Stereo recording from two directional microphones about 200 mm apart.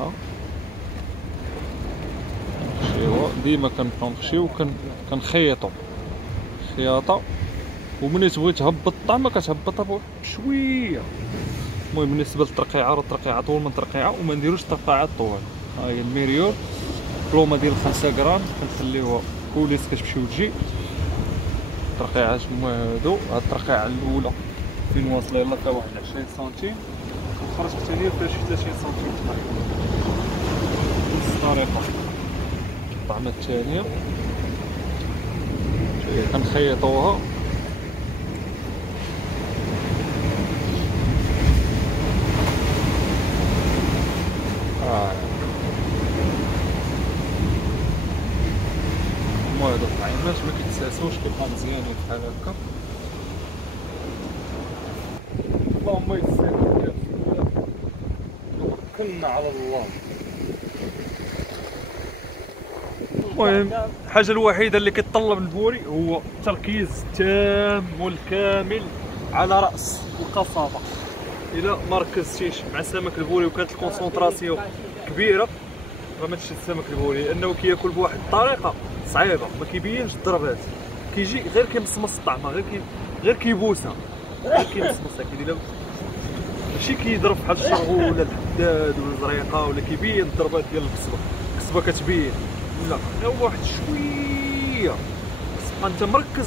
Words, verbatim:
كنخشيوها ديما كنبقاو نخشيو كنخيطو خياطه، وملي تبغي تهبطها ما كتهبطها بشويه. المهم بالنسبه للترقيعه، راه الترقيعه طول من ترقيعه وما نديروش ترقيعات طوال. ها هي الميريور بلومه ديال خمسة غرام كنخليوها كوليس كتمشي وتجي. الترقيعات هما هادو. هاد الترقيعه الاولى فين واصله يلاه فيها واحد عشرين سنتيم، والخرج الثانيه فيها شي ثلاثين سنتيم تقريبا. نفس الطريقه الطعمه الثانيه كنخيطوها اه هما هادو الطعيمات ما كيتساسوش، كيبقاو مزيانين بحال هكا. اللهم يسر توكلنا على الله. المهم الحاجه الوحيده اللي كيتطلب البوري هو التركيز التام والكامل على راس القصابه. الا ما ركزتيش مع سمك البوري وكانت الكونسونطراسيون كبيره راه ما تشد سمك البوري، لانه كياكل بواحد الطريقه صعيبه، ما كيبينش الضربات، كيجي غير كيمصمص الطعمه، غير كي غير كيبوسها، غير كيمصمصها كيدير ماشي كيضرب بحال الشرغو ولا الحداد ولا الزريقه ولا كيبين الضربات ديال الكسبه. الكسبه كتبين لا هو واحد شويه، خصك انت مركز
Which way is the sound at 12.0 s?
30° right (ahead or behind).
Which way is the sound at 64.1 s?
5° left (ahead or behind).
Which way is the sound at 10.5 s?
15° right (ahead or behind).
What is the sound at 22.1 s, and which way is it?
Speech, 25° right (ahead or behind).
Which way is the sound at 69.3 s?
15° left (ahead or behind).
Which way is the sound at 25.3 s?
40° right (ahead or behind).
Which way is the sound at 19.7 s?
35° right (ahead or behind).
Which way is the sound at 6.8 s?
20° right (ahead or behind).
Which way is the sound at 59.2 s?
50° right (ahead or behind).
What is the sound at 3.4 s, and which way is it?
Speech, 25° right (ahead or behind).